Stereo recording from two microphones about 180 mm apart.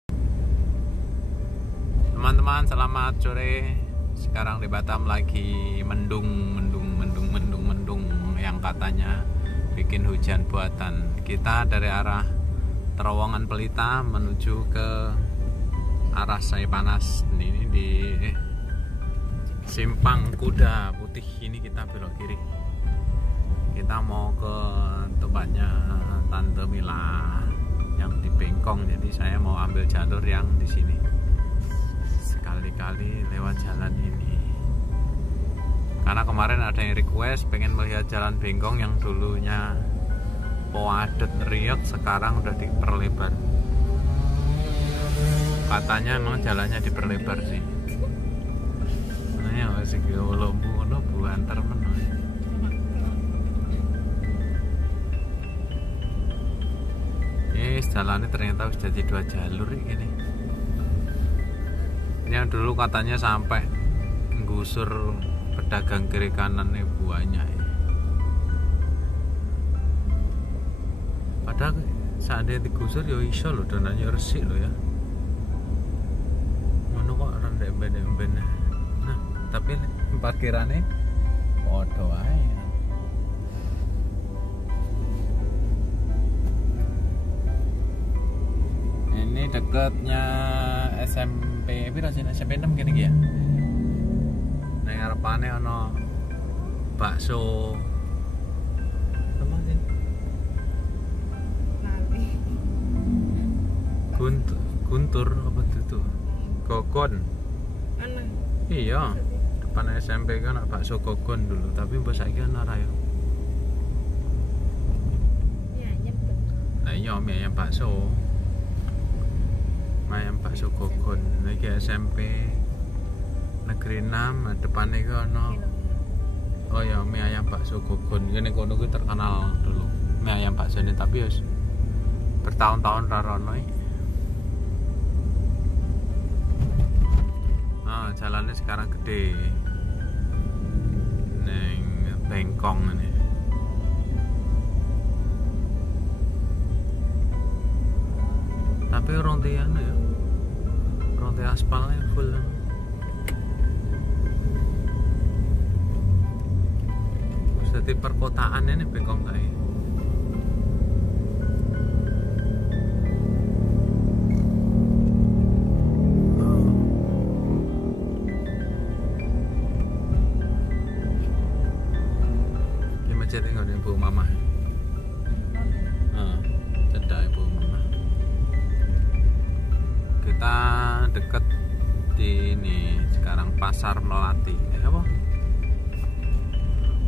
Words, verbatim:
Teman-teman, selamat sore. Sekarang di Batam lagi mendung, mendung, mendung, mendung, mendung yang katanya bikin hujan buatan. Kita dari arah Terowongan Pelita menuju ke arah Saipanas. Ini di Simpang Kuda Putih ini kita belok kiri. Kita mau ke tempatnya Tante Mila yang di Bengkong. Jadi saya mau ambil jalur yang di sini. Sekali-kali lewat jalan ini. Karena kemarin ada yang request pengen melihat jalan Bengkong yang dulunya Poadet Riok, sekarang udah diperlebar. Katanya emang jalannya diperlebar sih. Nah, yang masih ke Ulumbu, Ulumbu antar menu. Yes, jalannya ternyata sudah jadi dua jalur ini. Yang dulu katanya sampai gusur pedagang kiri kanannya buahnya. Padahal saat dia digusur ya iso loh, donanya resik loh ya. Mana kok rendah emben-emben. Nah, tapi parkirannya podo ae. Ini dekatnya S M P, pira sih S M P enam gini ya. Nang ngarepane ana bakso. Teman sih. Lali. Guntur, Guntur apa itu? Gogon. Mana? Iya. Depan S M P kan ada bakso Gogon dulu, tapi mbok saiki ana ra ya. Iya, ayam. Lah iya, mie ayam bakso. Ayam bakso Gogon. Lagi S M P Negeri enam, depannya itu ada, oh ya, mie ayam bakso Gogon. Ini kono itu terkenal dulu mie ayam bakso ini, tapi ya bertahun-tahun rarono. Nah, jalannya sekarang gede neng Bengkong ini. Tapi rontian ya, ronti aspalnya full. Jadi perkotaan ini Bengkong kayak. Ini masjid tinggal di Ibu Mama. Ah, cedak Ibu Mama. Kita deket di ini sekarang Pasar Melati. Eh, apa?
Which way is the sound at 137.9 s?
10° left (ahead or behind).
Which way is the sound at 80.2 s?
15° left (ahead or behind).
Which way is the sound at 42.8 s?
Centre (ahead or behind).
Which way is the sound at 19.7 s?
5° left (ahead or behind).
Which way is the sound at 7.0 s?
Centre (ahead or behind).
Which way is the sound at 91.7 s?
10° left (ahead or behind).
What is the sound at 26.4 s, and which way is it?
Speech, 10° left (ahead or behind).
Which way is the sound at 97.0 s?
5° left (ahead or behind).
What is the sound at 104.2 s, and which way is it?
Speech, 5° left (ahead or behind).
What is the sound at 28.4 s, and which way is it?
Speech, 10° left (ahead or behind).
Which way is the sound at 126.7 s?
20° left (ahead or behind).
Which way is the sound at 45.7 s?
5° left (ahead or behind).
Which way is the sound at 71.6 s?
5° left (ahead or behind).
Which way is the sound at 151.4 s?
10° left (ahead or behind).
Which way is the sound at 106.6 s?
10° left (ahead or behind).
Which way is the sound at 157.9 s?
15° left (ahead or behind).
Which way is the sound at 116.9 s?
5° left (ahead or behind).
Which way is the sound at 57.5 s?
10° left (ahead or behind).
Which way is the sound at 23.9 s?
10° left (ahead or behind).